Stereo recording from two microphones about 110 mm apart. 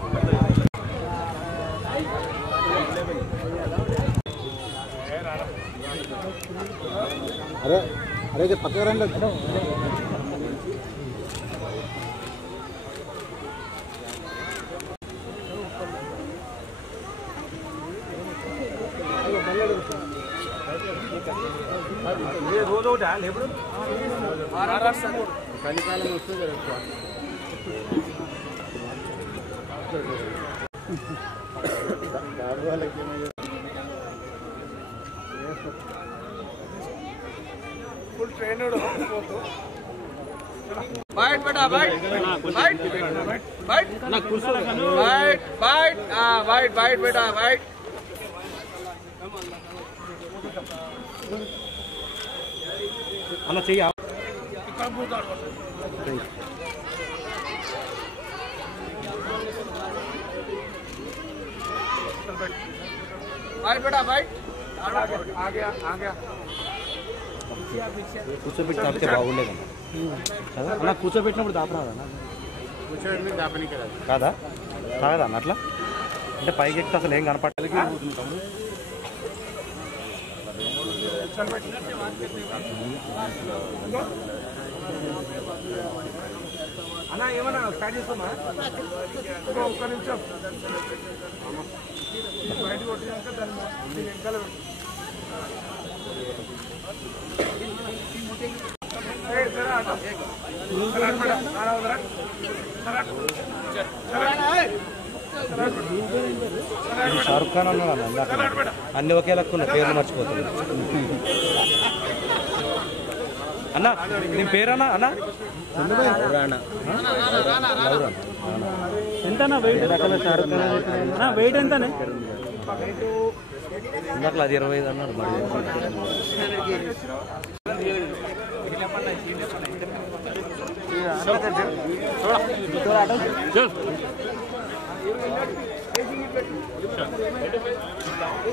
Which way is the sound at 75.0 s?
50° left (ahead or behind).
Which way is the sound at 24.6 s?
5° left (ahead or behind).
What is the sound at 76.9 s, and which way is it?
Speech, 45° left (ahead or behind).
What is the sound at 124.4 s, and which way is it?
A man's voice, 50° left (ahead or behind).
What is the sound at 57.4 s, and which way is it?
Run, 5° right (ahead or behind).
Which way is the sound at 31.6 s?
45° right (ahead or behind).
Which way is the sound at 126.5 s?
15° right (ahead or behind).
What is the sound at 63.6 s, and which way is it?
Speech, 15° right (ahead or behind).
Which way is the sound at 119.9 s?
50° left (ahead or behind).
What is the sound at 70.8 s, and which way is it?
Speech, 45° left (ahead or behind).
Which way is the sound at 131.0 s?
40° right (ahead or behind).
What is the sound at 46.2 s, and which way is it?
Speech, 15° right (ahead or behind).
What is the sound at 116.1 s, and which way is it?
A man's voice, 55° left (ahead or behind).